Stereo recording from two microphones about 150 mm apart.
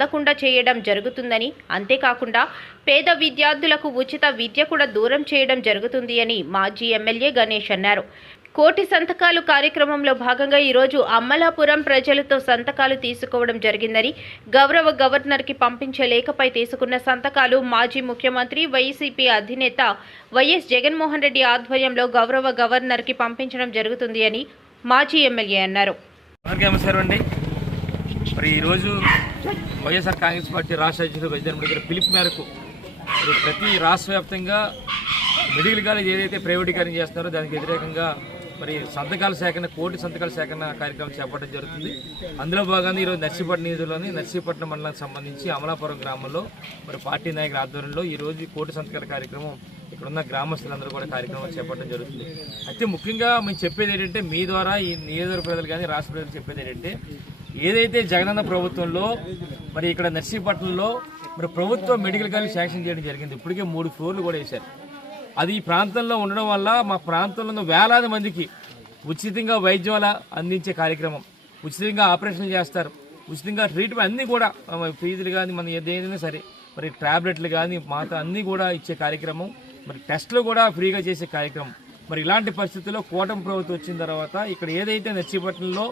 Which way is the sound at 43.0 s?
15° left (ahead or behind).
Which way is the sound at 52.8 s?
20° left (ahead or behind).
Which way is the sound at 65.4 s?
15° left (ahead or behind).